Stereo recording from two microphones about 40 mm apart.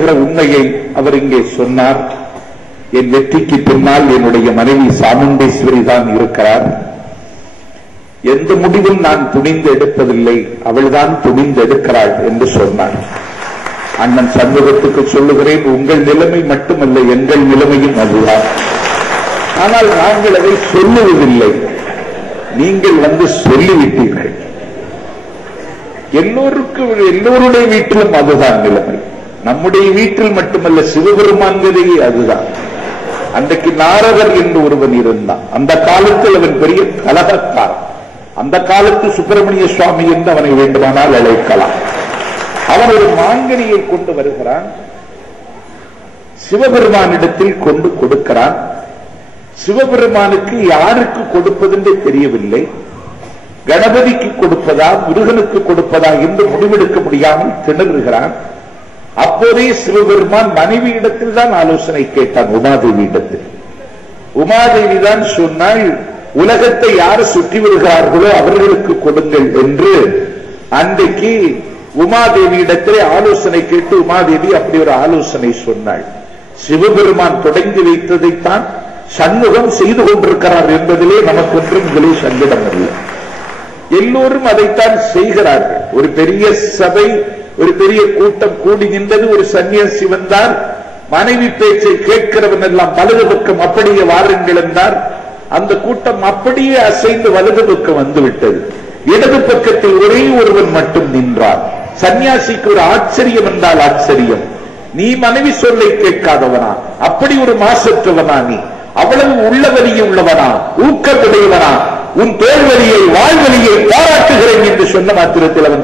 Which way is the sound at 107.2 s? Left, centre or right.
Right.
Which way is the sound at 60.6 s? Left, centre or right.
Right.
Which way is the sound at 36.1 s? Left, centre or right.
Centre.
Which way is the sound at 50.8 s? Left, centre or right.
Centre.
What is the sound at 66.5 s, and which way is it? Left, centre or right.
A man's voice, right.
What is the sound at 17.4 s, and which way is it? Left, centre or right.
A man's voice, centre.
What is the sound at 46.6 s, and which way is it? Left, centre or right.
A man's voice, centre.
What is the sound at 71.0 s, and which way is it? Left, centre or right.
A man's voice, centre.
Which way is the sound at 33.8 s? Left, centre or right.
Centre.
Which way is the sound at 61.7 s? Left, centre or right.
Right.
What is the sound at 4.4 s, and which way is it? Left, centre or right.
Speech, right.